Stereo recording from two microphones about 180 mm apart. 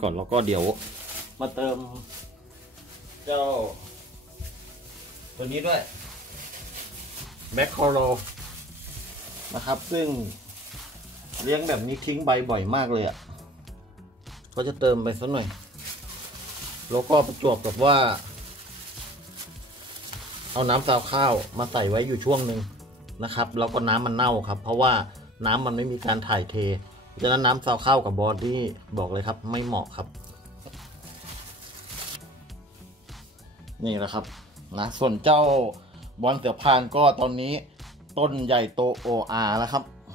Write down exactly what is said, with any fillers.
ก่อนแล้วก็เดี๋ยวมาเติมเจ้าตัวนี้ด้วยแมคโครนะครับซึ่งเลี้ยงแบบนี้ทิ้งใบบ่อยมากเลยอ่ะก็จะเติมไปสักหน่อยแล้วก็ประจวบกับว่าเอาน้ำซาวข้าวมาใส่ไว้อยู่ช่วงหนึ่งนะครับแล้วก็น้ำมันเน่าครับเพราะว่าน้ำมันไม่มีการถ่ายเทดังนั้นน้ำซาวข้าวกับบอดี้บอกเลยครับไม่เหมาะครับนี่แหละครับนะส่วนเจ้าบอลเสือพานก็ตอนนี้ต้นใหญ่โตโออาแล้วครับ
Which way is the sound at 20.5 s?
30° right (ahead or behind).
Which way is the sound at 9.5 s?
20° right (ahead or behind).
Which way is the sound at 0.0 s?
35° right (ahead or behind).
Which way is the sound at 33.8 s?
25° right (ahead or behind).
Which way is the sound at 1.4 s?
5° right (ahead or behind).